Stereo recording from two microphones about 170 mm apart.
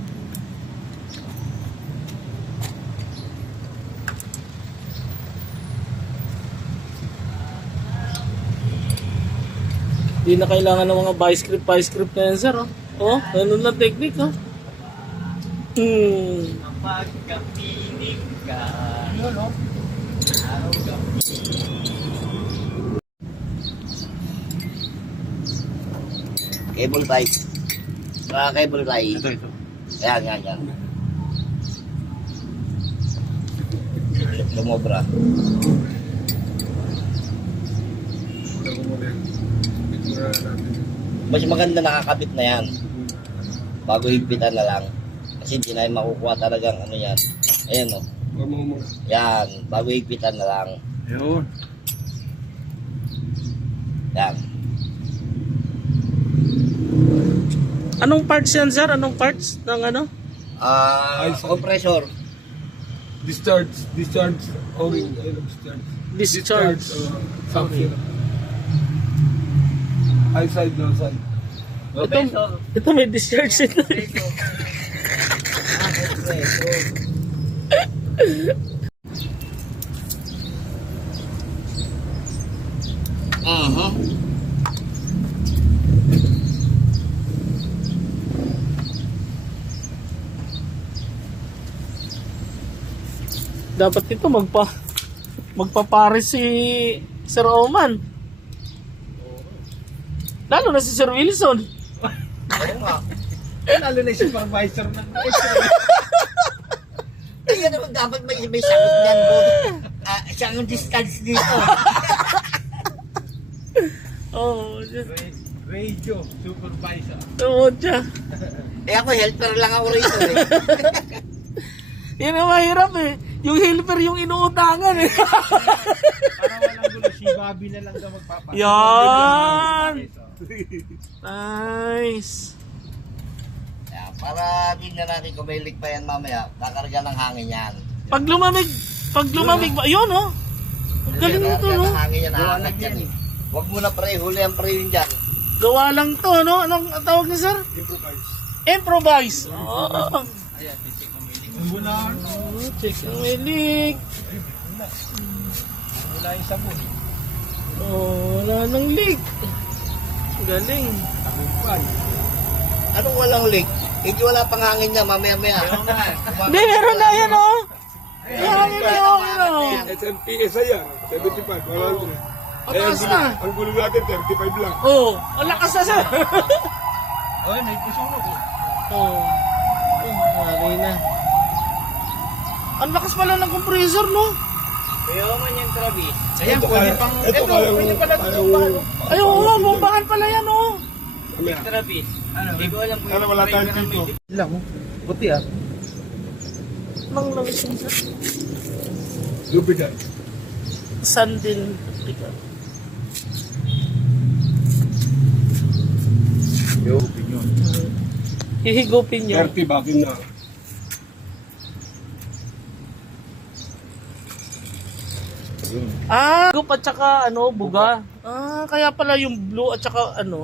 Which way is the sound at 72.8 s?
10° left (ahead or behind).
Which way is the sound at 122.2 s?
5° left (ahead or behind).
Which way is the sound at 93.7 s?
10° left (ahead or behind).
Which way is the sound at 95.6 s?
5° right (ahead or behind).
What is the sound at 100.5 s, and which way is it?
Speech, centre (ahead or behind).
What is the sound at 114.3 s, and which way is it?
Mantra, 5° right (ahead or behind).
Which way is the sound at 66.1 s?
25° right (ahead or behind).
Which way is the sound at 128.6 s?
Centre (ahead or behind).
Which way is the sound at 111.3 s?
Centre (ahead or behind).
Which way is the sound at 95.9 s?
10° left (ahead or behind).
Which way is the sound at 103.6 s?
5° right (ahead or behind).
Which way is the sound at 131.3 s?
Centre (ahead or behind).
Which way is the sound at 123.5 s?
25° left (ahead or behind).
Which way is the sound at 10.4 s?
Centre (ahead or behind).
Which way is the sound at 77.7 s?
5° right (ahead or behind).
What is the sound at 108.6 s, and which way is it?
Speech, centre (ahead or behind).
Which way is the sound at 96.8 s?
10° left (ahead or behind).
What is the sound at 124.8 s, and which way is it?
Speech, 15° left (ahead or behind).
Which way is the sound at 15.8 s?
5° left (ahead or behind).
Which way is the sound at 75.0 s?
10° right (ahead or behind).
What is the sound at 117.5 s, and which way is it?
Mantra, centre (ahead or behind).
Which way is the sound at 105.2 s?
Centre (ahead or behind).